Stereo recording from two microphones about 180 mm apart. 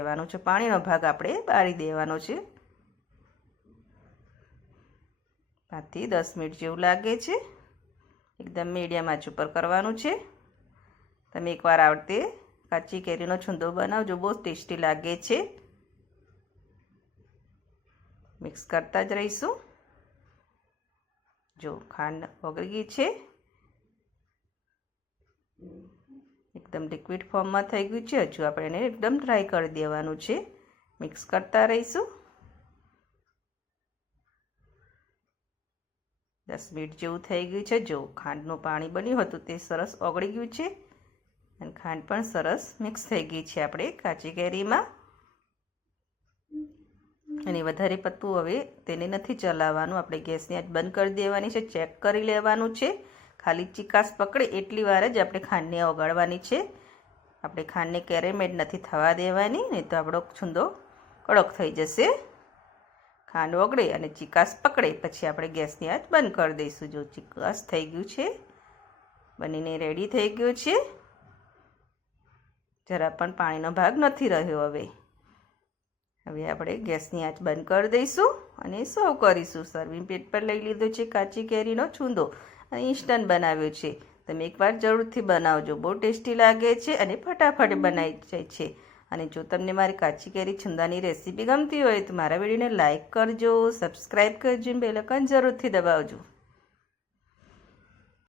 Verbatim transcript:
દેવાનું છે, પાણીનો ભાગ આપણે બાળી દેવાનો છે। પાંચથી દસ મિનિટ જેવું લાગે છે। એકદમ મીડિયમ આંચ ઉપર કરવાનું છે। તમે એકવાર આ રીતે કાચી કેરીનો છુંદો બનાવજો, બહુ ટેસ્ટી લાગે છે। મિક્સ કરતા જ રહીશું। જો ખાંડ ઓગળી ગઈ છે, એકદમ લિક્વિડ ફોર્મમાં થઈ ગયું છે। હજુ આપણે એને એકદમ ડ્રાય કરી દેવાનું છે। મિક્સ કરતા રહીશું। દસ મિનિટ જેવું થઈ ગયું છે। જો ખાંડનું પાણી બન્યું હતું તે સરસ ઓગળી ગયું છે અને ખાંડ પણ સરસ મિક્સ થઈ ગઈ છે આપણે કાચી કેરીમાં। અને વધારે પત્તું હવે તેને નથી ચલાવવાનું, આપણે ગેસની આંચ બંધ કરી દેવાની છે। ચેક કરી લેવાનું છે, ખાલી ચીકાશ પકડે એટલી વાર જ આપણે ખાંડને ઓગાળવાની છે। આપણે ખાંડને કેરેમેલ નથી થવા દેવાની, નહીં તો આપણો છુંદો કડક થઈ જશે। ખાંડ ઓગળે અને ચીકાશ પકડે પછી આપણે ગેસની આંચ બંધ કરી દઈશું। જો ચીકાશ થઈ ગયું છે, બનીને રેડી થઈ ગયું છે। જરા પણ પાણીનો ભાગ નથી રહ્યો। હવે હવે આપણે ગેસની આંચ બંધ કરી દઈશું અને સર્વ કરીશું। સર્વિંગ પ્લેટ પર લઈ લીધો છે કાચી કેરીનો છુંદો અને ઇન્સ્ટન્ટ બનાવ્યો છે। તમે એકવાર જરૂરથી બનાવજો, બહુ ટેસ્ટી લાગે છે અને ફટાફટ બનાવી જાય છે। અને જો તમને મારી કાચી કેરી છુંદાની રેસીપી ગમતી હોય તો મારા વિડીયોને લાઇક કરજો, સબસ્ક્રાઈબ કરજો અને બેલ આઇકન જરૂરથી દબાવજો।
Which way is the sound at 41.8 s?
10° left (ahead or behind).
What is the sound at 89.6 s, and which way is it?
A woman's voice, 5° left (ahead or behind).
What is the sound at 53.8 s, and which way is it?
A woman's voice, 5° left (ahead or behind).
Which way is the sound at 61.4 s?
10° left (ahead or behind).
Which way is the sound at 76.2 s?
10° left (ahead or behind).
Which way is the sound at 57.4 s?
5° left (ahead or behind).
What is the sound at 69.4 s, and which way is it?
Speech, 5° left (ahead or behind).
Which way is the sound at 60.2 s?
30° left (ahead or behind).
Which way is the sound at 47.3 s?
5° left (ahead or behind).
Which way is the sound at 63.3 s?
5° left (ahead or behind).